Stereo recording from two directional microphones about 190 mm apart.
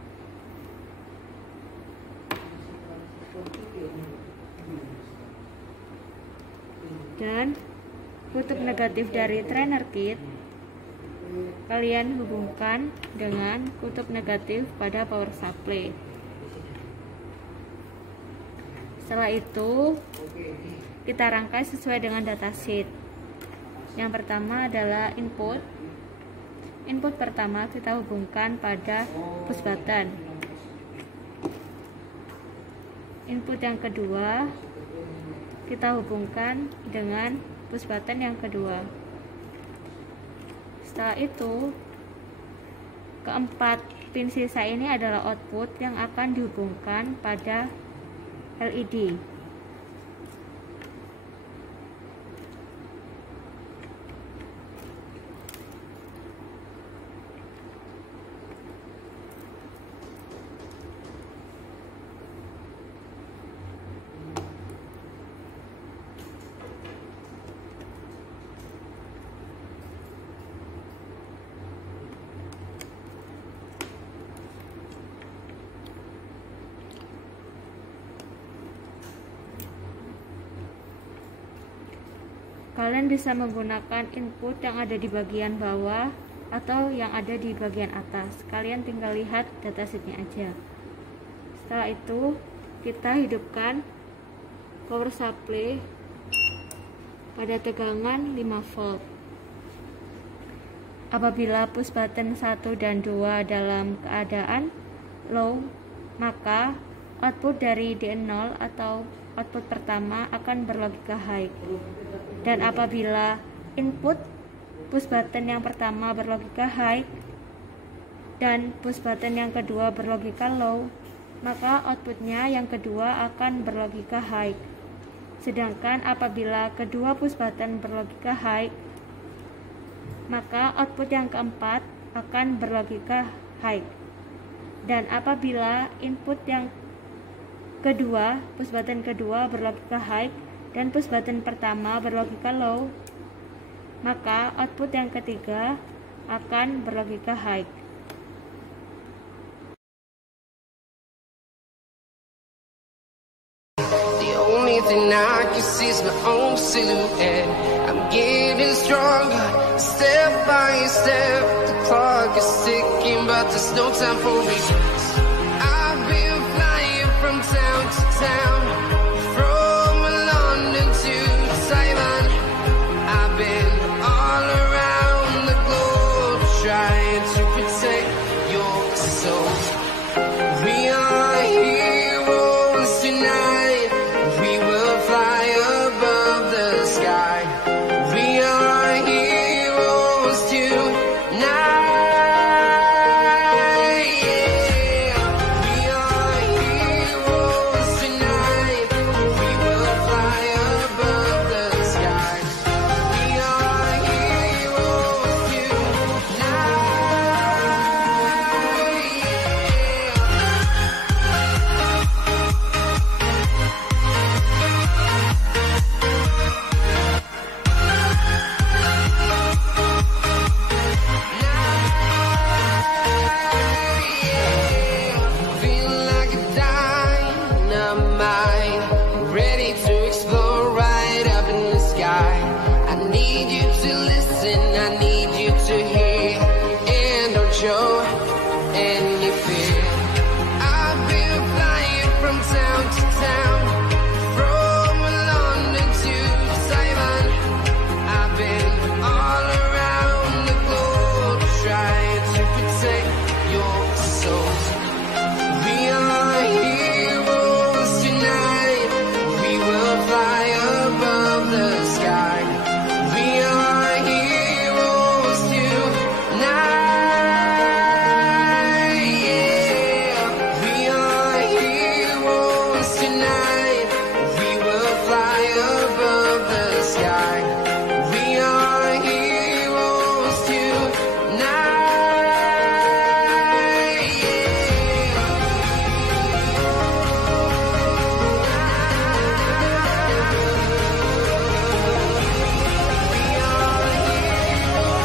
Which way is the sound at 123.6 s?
40° right (ahead or behind).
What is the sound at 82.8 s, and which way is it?
A woman's voice, 45° right (ahead or behind).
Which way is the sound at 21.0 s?
50° right (ahead or behind).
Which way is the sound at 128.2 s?
40° right (ahead or behind).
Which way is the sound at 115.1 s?
50° right (ahead or behind).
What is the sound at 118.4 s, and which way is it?
A woman's voice, 50° right (ahead or behind).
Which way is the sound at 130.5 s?
55° right (ahead or behind).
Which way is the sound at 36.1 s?
55° right (ahead or behind).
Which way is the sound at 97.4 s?
50° right (ahead or behind).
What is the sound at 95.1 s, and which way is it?
A woman's voice, 45° right (ahead or behind).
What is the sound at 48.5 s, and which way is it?
A woman's voice, 50° right (ahead or behind).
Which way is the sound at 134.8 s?
50° right (ahead or behind).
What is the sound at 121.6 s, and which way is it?
A woman's voice, 50° right (ahead or behind).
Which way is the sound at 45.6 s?
50° right (ahead or behind).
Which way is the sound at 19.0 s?
55° right (ahead or behind).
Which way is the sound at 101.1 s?
50° right (ahead or behind).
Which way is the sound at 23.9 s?
50° right (ahead or behind).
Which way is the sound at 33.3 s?
45° right (ahead or behind).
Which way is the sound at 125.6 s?
50° right (ahead or behind).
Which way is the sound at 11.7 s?
50° right (ahead or behind).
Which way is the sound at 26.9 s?
50° right (ahead or behind).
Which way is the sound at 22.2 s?
35° right (ahead or behind).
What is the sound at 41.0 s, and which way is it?
A woman's voice, 55° right (ahead or behind).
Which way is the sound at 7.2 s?
50° right (ahead or behind).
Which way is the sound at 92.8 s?
55° right (ahead or behind).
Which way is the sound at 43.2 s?
45° right (ahead or behind).